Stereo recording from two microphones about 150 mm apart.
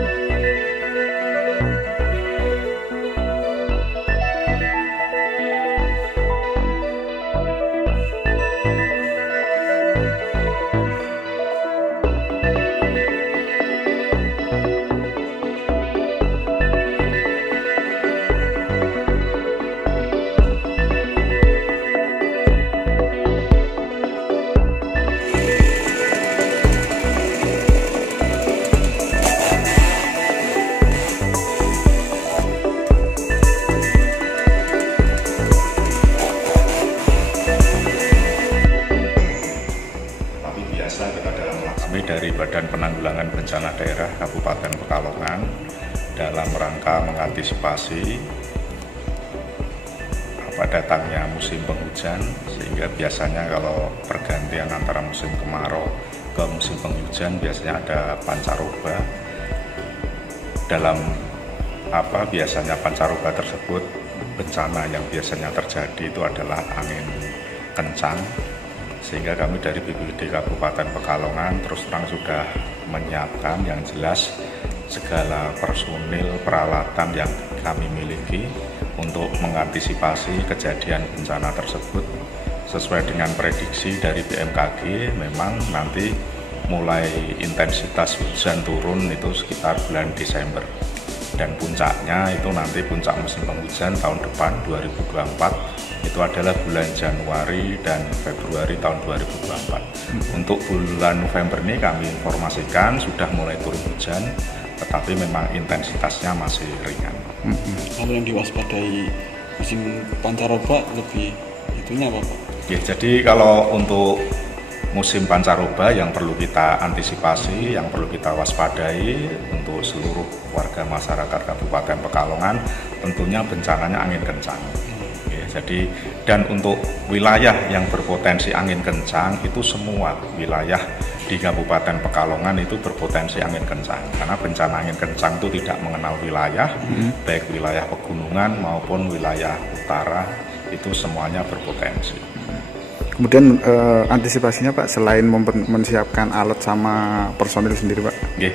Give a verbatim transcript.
Kami dari Badan Penanggulangan Bencana Daerah Kabupaten Pekalongan dalam rangka mengantisipasi apa datangnya musim penghujan, sehingga biasanya kalau pergantian antara musim kemarau ke musim penghujan biasanya ada pancaroba. Dalam apa biasanya pancaroba tersebut, bencana yang biasanya terjadi itu adalah angin kencang, sehingga kami dari B P B D Kabupaten Pekalongan terus terang sudah menyiapkan yang jelas segala personil peralatan yang kami miliki untuk mengantisipasi kejadian bencana tersebut. Sesuai dengan prediksi dari B M K G, memang nanti mulai intensitas hujan turun itu sekitar bulan Desember, dan puncaknya itu nanti puncak musim penghujan tahun depan dua ribu dua puluh empat itu adalah bulan Januari dan Februari tahun dua ribu dua puluh empat. Untuk bulan November ini kami informasikan sudah mulai turun hujan, tetapi memang intensitasnya masih ringan. Kalau yang diwaspadai musim pancaroba lebih itunya apa Pak? Ya, jadi kalau untuk musim pancaroba yang perlu kita antisipasi, yang perlu kita waspadai untuk seluruh warga masyarakat Kabupaten Pekalongan, tentunya bencananya angin kencang. Jadi, dan untuk wilayah yang berpotensi angin kencang itu semua wilayah di Kabupaten Pekalongan itu berpotensi angin kencang, karena bencana angin kencang itu tidak mengenal wilayah, hmm. baik wilayah pegunungan maupun wilayah utara itu semuanya berpotensi. Kemudian eh, antisipasinya Pak, selain mempersiapkan alat sama personil sendiri Pak? Yeah.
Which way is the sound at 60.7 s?
5° left (ahead or behind).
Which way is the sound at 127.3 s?
10° left (ahead or behind).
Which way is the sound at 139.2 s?
5° left (ahead or behind).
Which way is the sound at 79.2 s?
5° left (ahead or behind).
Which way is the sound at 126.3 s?
5° left (ahead or behind).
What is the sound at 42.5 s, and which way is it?
Speech, centre (ahead or behind).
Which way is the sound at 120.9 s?
10° left (ahead or behind).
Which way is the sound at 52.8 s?
5° left (ahead or behind).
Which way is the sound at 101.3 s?
10° left (ahead or behind).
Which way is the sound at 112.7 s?
10° left (ahead or behind).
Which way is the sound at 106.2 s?
Centre (ahead or behind).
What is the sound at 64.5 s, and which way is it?
Speech, 5° left (ahead or behind).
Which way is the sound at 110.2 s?
80° left.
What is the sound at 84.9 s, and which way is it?
Speech, 5° left (ahead or behind).